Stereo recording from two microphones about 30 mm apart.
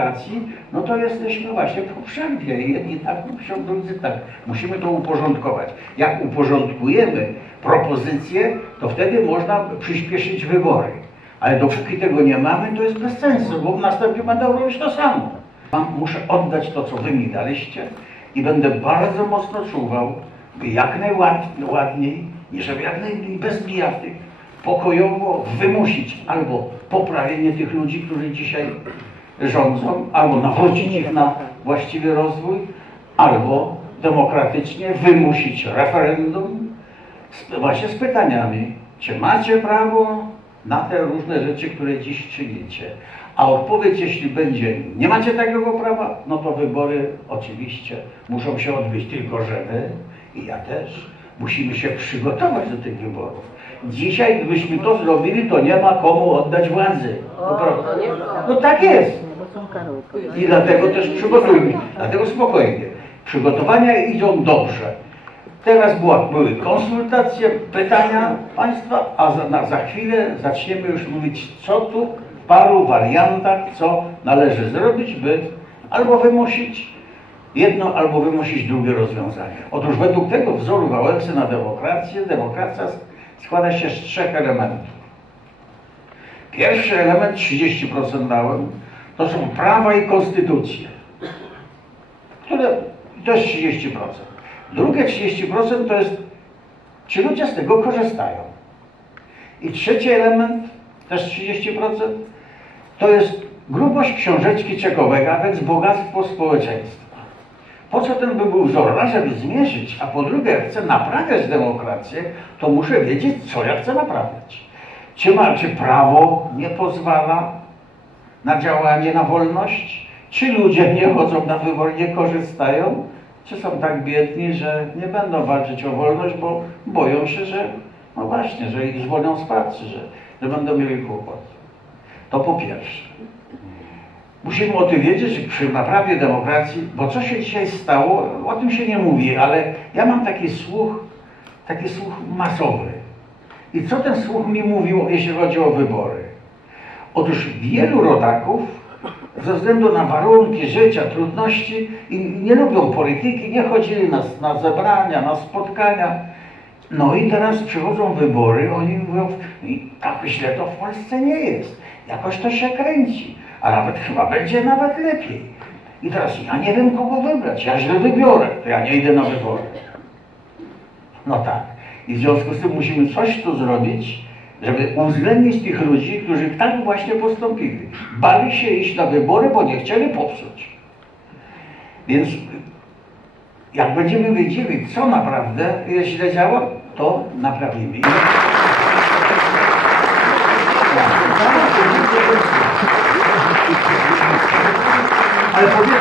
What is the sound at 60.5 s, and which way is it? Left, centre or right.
A man's voice, left.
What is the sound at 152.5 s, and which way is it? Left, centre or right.
A woman's voice, left.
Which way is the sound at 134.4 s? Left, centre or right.
Left.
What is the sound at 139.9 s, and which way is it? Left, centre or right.
A man's voice, left.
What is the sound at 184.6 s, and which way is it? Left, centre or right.
A man's voice, left.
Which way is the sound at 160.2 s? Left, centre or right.
Left.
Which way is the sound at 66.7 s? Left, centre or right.
Left.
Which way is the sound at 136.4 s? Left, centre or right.
Centre.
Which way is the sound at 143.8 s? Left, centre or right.
Left.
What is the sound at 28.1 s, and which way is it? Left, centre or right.
A man's voice, right.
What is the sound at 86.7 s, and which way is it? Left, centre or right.
Speech, left.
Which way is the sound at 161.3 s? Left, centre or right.
Left.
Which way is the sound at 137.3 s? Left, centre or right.
Left.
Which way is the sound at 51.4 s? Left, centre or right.
Left.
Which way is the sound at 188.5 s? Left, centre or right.
Centre.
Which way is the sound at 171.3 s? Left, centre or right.
Left.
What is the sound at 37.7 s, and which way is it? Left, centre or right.
A man's voice, left.